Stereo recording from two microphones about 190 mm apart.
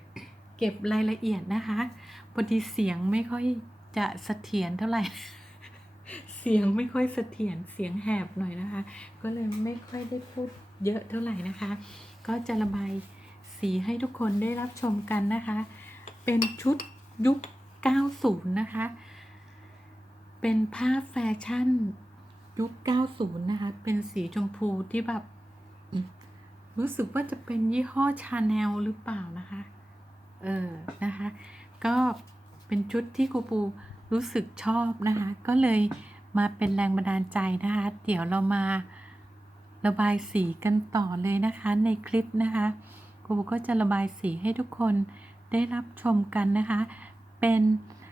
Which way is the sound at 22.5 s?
20° right (ahead or behind).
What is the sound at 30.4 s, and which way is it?
Speech, 5° right (ahead or behind).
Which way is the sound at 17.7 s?
Centre (ahead or behind).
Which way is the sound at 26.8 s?
10° right (ahead or behind).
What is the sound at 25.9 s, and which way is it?
A woman's voice, 25° right (ahead or behind).